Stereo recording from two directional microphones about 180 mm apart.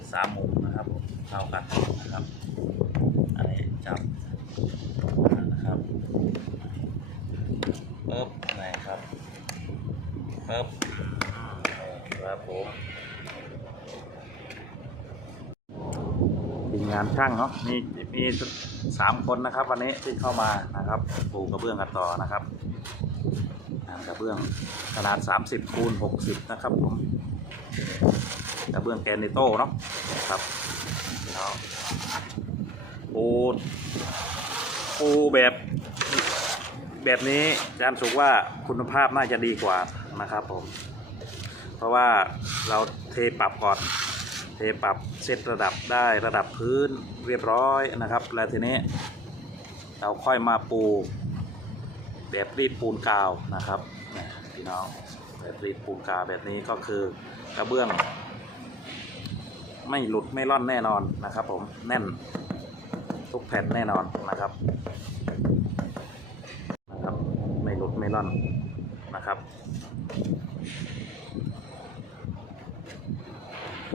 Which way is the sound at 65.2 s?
10° right (ahead or behind).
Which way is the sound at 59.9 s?
15° left (ahead or behind).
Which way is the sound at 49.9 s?
20° left (ahead or behind).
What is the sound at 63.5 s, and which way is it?
Speech, 15° left (ahead or behind).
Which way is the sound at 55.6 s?
20° left (ahead or behind).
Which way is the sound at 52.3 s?
20° left (ahead or behind).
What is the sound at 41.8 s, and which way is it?
Speech, 15° left (ahead or behind).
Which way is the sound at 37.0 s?
15° left (ahead or behind).